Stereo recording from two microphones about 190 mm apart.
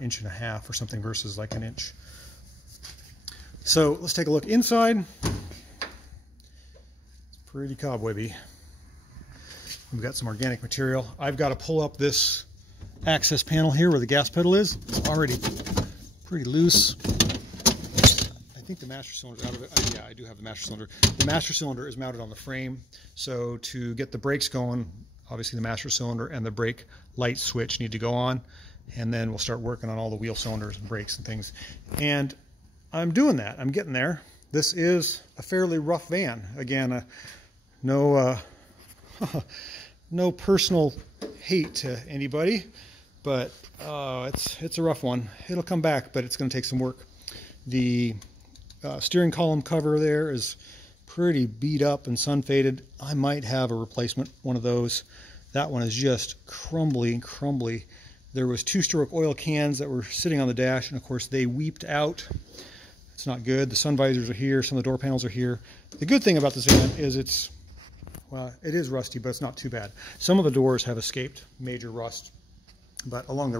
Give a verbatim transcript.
inch and a half or something versus like an inch. So let's take a look inside. It's pretty cobwebby. We've got some organic material. I've got to pull up this access panel here where the gas pedal is. It's already pretty loose. I think the master cylinder out of it. Uh, yeah, I do have the master cylinder. The master cylinder is mounted on the frame. So to get the brakes going, obviously the master cylinder and the brake light switch need to go on. And then we'll start working on all the wheel cylinders and brakes and things. And I'm doing that. I'm getting there. This is a fairly rough van. Again, uh, no... Uh, no personal hate to anybody, but uh, it's it's a rough one. It'll come back, but it's going to take some work. The uh, steering column cover there is pretty beat up and sun faded. I might have a replacement one of those. That one is just crumbly and crumbly. There was two-stroke oil cans that were sitting on the dash, and of course they weeped out. It's not good. The sun visors are here. Some of the door panels are here. The good thing about this van is it's Well, it is rusty, but it's not too bad. Some of the doors have escaped major rust, but along the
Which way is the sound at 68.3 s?
20° left (ahead or behind).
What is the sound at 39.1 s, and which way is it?
Speech, centre (ahead or behind).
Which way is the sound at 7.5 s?
10° left (ahead or behind).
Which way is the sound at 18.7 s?
15° left (ahead or behind).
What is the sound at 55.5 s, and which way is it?
Speech, 15° left (ahead or behind).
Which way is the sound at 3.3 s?
15° left (ahead or behind).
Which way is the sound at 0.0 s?
15° left (ahead or behind).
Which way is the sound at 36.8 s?
15° left (ahead or behind).